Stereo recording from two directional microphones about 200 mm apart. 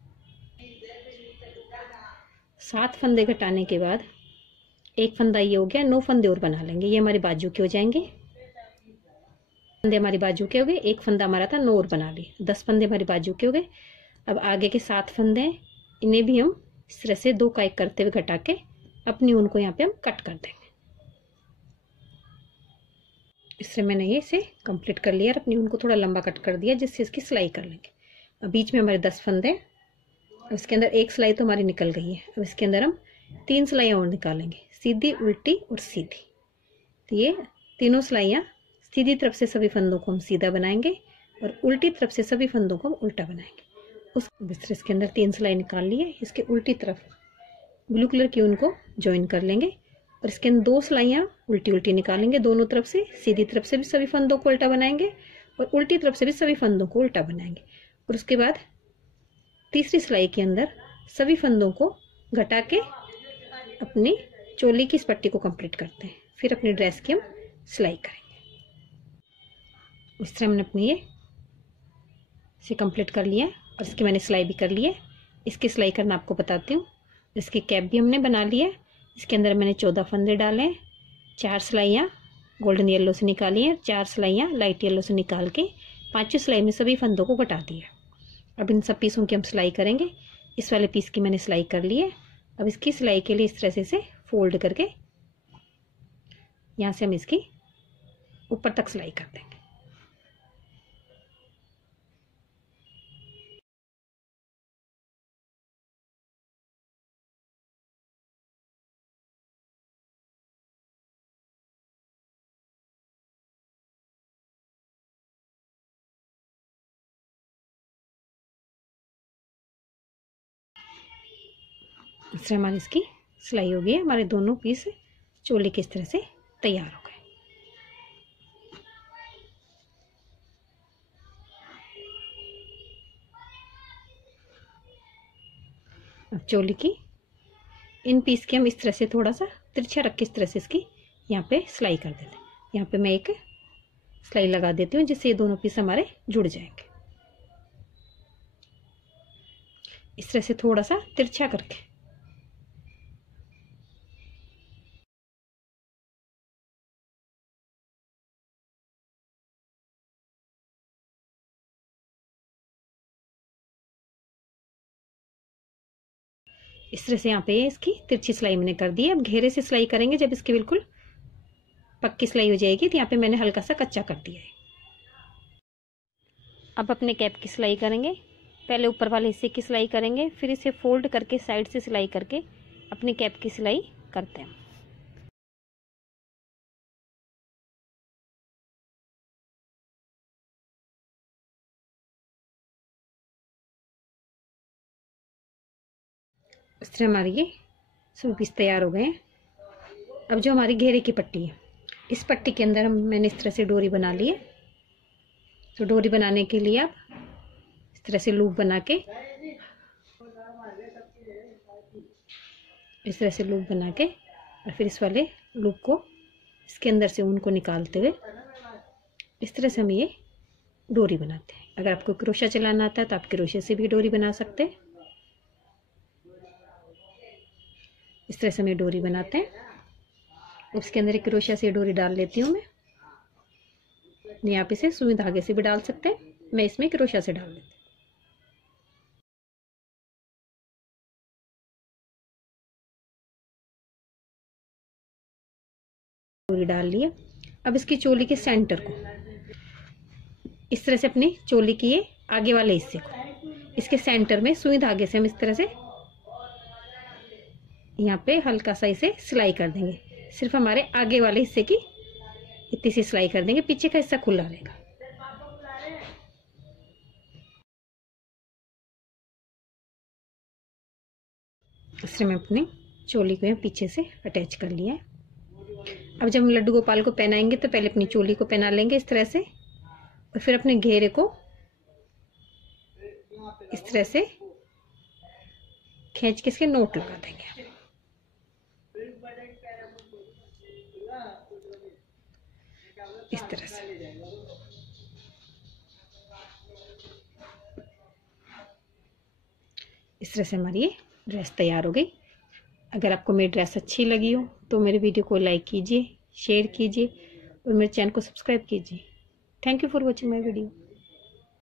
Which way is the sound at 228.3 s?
45° right (ahead or behind).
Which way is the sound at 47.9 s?
45° right (ahead or behind).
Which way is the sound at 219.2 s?
45° right (ahead or behind).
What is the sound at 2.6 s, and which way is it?
A woman's voice, 40° right (ahead or behind).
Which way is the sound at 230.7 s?
45° right (ahead or behind).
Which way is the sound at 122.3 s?
40° right (ahead or behind).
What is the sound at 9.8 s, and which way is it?
A woman's voice, 40° right (ahead or behind).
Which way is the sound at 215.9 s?
45° right (ahead or behind).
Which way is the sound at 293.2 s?
45° right (ahead or behind).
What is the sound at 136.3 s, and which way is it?
Speech, 40° right (ahead or behind).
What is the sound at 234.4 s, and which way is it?
A woman's voice, 50° right (ahead or behind).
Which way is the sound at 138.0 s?
40° right (ahead or behind).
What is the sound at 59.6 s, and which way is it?
A woman's voice, 45° right (ahead or behind).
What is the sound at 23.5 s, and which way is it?
A woman's voice, 45° right (ahead or behind).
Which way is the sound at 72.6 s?
35° right (ahead or behind).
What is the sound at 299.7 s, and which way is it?
A woman's voice, 50° right (ahead or behind).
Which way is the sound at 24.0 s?
45° right (ahead or behind).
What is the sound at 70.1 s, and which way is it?
Speech, 40° right (ahead or behind).